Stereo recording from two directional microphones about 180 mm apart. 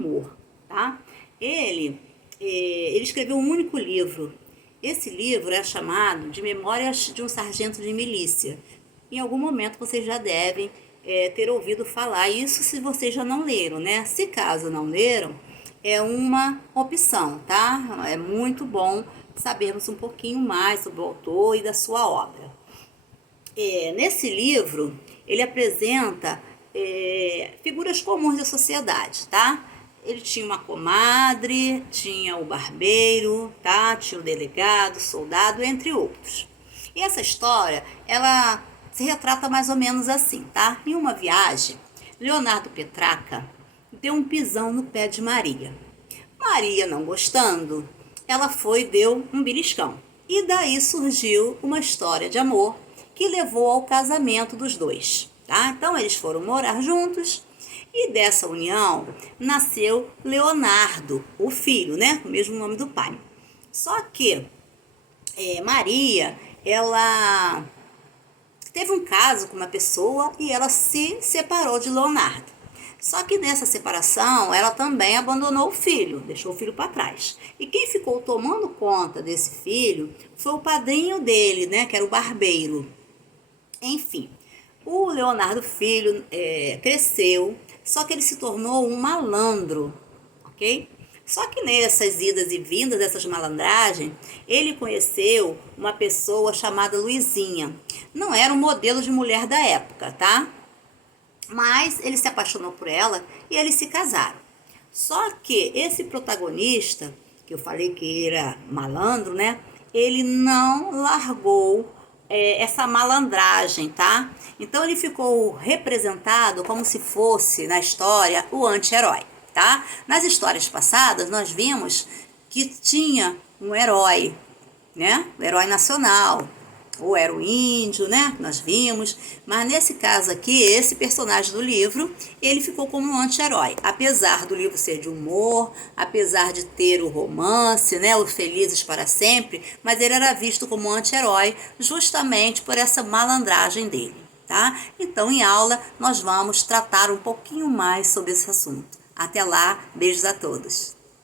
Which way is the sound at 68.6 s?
15° right (ahead or behind).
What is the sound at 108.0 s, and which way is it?
A woman's voice, 15° right (ahead or behind).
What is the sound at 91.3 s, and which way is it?
A woman's voice, 10° right (ahead or behind).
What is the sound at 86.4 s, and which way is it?
A woman's voice, 15° right (ahead or behind).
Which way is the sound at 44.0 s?
10° right (ahead or behind).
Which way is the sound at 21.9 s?
10° right (ahead or behind).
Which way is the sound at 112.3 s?
10° right (ahead or behind).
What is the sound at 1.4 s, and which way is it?
A woman's voice, 10° right (ahead or behind).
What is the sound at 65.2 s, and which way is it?
A woman's voice, 15° right (ahead or behind).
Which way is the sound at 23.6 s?
10° right (ahead or behind).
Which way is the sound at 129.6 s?
15° right (ahead or behind).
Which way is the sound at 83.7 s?
10° right (ahead or behind).